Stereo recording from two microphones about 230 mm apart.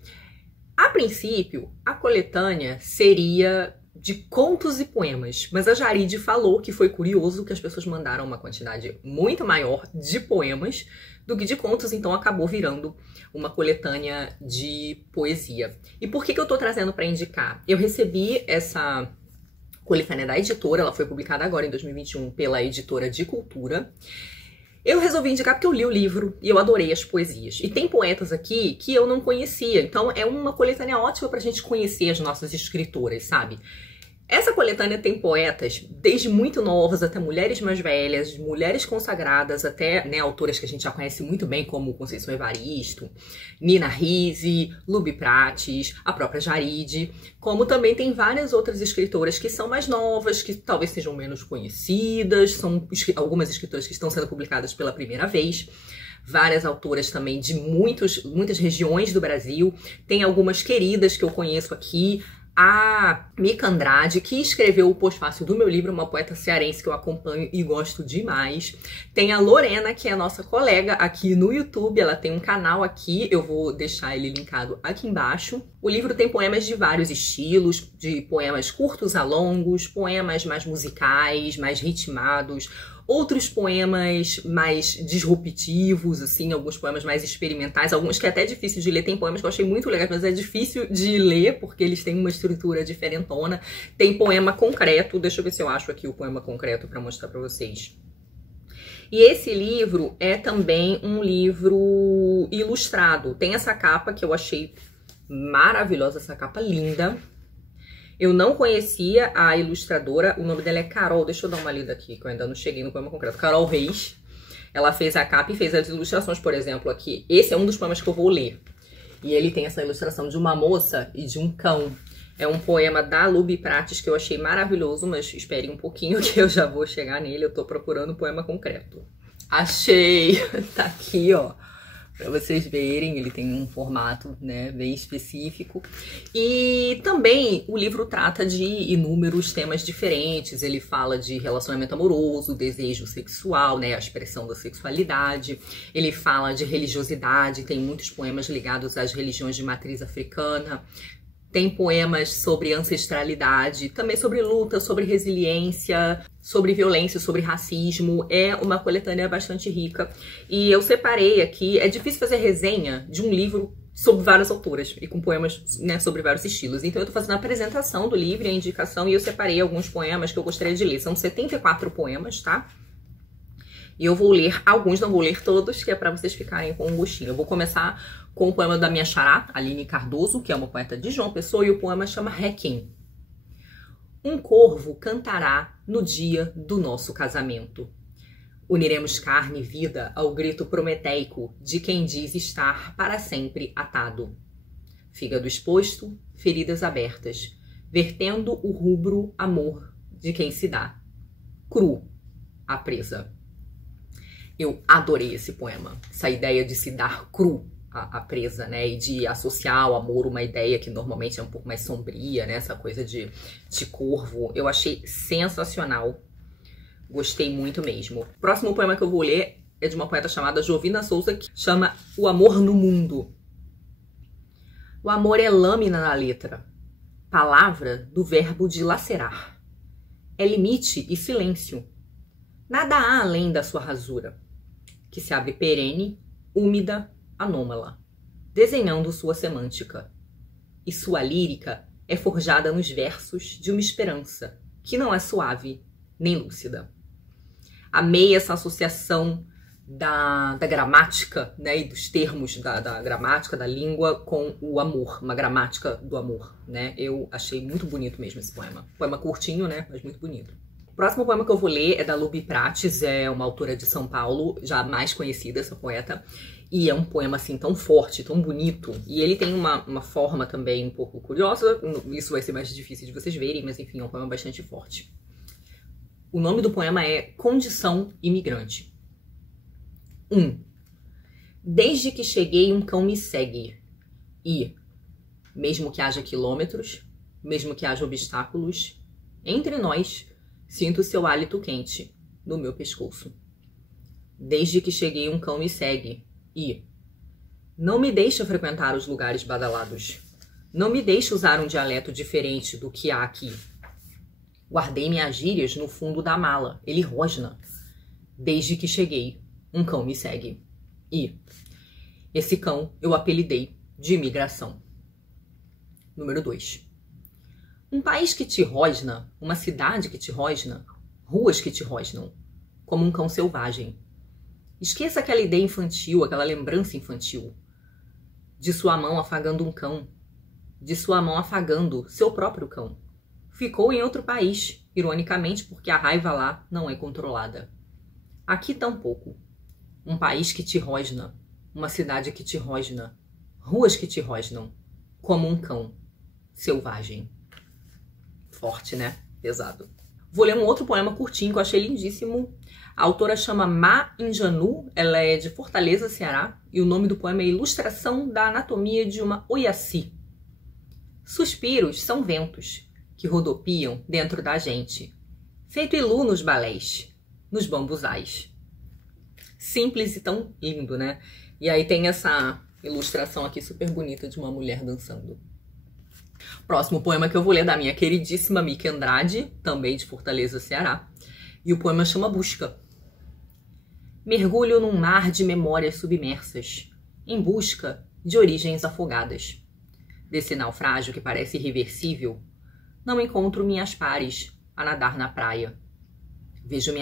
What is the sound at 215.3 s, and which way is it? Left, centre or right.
Speech, centre.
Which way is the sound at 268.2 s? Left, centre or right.
Centre.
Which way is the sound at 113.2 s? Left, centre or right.
Centre.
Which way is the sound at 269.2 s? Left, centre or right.
Centre.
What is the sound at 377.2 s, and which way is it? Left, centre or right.
Speech, centre.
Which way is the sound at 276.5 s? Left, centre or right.
Centre.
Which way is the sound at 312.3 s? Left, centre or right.
Centre.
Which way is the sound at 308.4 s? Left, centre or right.
Centre.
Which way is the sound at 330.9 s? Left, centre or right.
Centre.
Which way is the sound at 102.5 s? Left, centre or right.
Centre.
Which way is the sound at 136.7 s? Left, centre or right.
Centre.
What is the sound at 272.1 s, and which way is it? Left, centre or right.
Speech, centre.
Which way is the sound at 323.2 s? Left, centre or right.
Centre.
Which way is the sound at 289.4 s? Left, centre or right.
Centre.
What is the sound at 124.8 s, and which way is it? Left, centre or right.
Speech, centre.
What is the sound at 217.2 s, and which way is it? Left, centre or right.
Speech, centre.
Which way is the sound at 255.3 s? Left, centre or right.
Centre.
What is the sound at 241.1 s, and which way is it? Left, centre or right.
Speech, centre.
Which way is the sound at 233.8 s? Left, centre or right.
Centre.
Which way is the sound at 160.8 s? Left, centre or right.
Centre.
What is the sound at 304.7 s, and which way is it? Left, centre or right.
Speech, centre.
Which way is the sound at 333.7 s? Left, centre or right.
Centre.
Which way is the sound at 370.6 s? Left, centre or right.
Centre.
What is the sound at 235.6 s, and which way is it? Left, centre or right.
Speech, centre.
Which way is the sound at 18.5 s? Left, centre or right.
Centre.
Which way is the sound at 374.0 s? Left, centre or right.
Centre.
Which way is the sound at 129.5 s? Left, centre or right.
Centre.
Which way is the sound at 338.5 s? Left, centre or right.
Centre.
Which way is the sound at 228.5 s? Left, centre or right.
Centre.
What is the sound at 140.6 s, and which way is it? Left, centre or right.
Speech, centre.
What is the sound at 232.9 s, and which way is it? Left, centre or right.
Speech, centre.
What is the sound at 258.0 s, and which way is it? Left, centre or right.
Speech, centre.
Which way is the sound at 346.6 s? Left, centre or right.
Centre.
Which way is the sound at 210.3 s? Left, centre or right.
Centre.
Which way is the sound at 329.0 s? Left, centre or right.
Centre.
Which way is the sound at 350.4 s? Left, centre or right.
Centre.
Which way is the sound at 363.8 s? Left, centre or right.
Centre.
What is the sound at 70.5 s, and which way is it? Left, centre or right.
Speech, centre.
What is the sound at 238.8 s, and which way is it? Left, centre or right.
Speech, centre.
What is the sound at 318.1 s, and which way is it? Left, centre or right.
Speech, centre.